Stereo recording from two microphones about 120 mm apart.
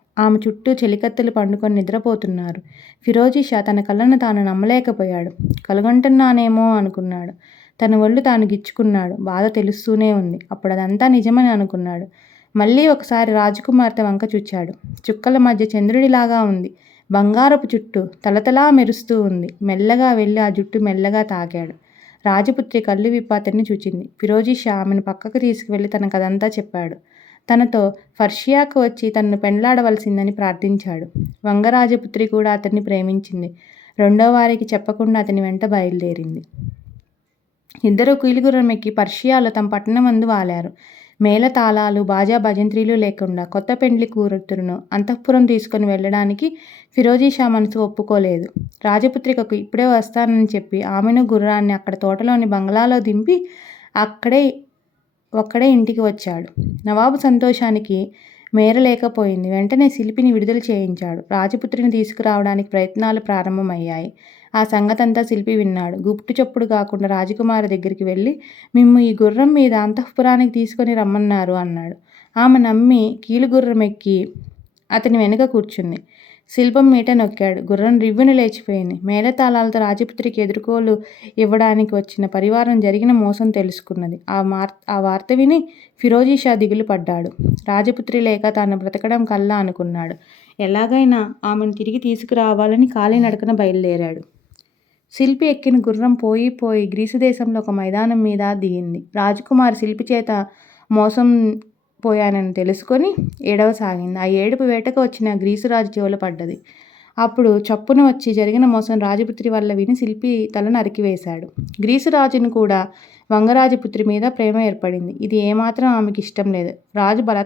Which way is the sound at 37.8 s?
30° left (ahead or behind).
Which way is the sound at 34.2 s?
35° left (ahead or behind).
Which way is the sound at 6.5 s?
20° left (ahead or behind).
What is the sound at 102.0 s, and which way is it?
Speech, 25° left (ahead or behind).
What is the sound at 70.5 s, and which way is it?
Speech, 30° left (ahead or behind).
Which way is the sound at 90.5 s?
60° left (ahead or behind).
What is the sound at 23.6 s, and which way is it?
Speech, 30° left (ahead or behind).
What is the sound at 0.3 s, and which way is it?
Speech, 45° left (ahead or behind).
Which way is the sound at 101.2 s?
10° left (ahead or behind).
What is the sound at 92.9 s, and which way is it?
Speech, 50° left (ahead or behind).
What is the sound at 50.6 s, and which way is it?
A woman's voice, 30° left (ahead or behind).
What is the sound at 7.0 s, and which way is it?
Speech, 35° left (ahead or behind).